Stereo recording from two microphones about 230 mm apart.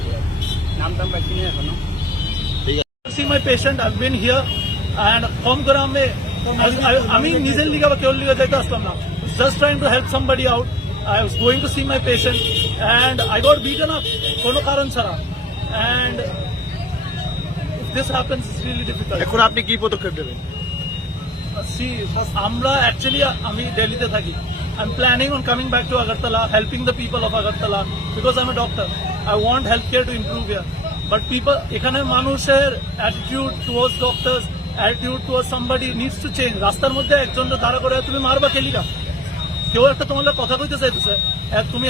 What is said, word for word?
See, my patient has been here and home gram mein আমি নিজের লিগে বা কেউ লিগে যাইতে আসলাম না, just trying to help somebody out. I was going to see my patient and I got beaten up কোনো কারণ ছাড়া, and if this happens it's really difficult. এখন আপনি কি পদক্ষেপ নেবেন? See, আমরা actually আমি দিল্লিতে থাকি. I'm planning on coming back to Agartala, helping the people of Agartala because I'm a doctor. I want healthcare to improve here. But people, এখানে মানুষের attitude towards doctors, attitude towards somebody needs to change. রাস্তার মধ্যে একজন দাঁড়া করে তুমি মারবা খেলিকা, কেউ একটা তোমার কথা কইতে চাইতেছে, তুমি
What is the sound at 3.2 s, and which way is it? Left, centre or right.
Speech, centre.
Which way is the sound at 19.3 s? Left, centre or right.
Centre.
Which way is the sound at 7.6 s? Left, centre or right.
Centre.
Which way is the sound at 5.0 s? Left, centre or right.
Centre.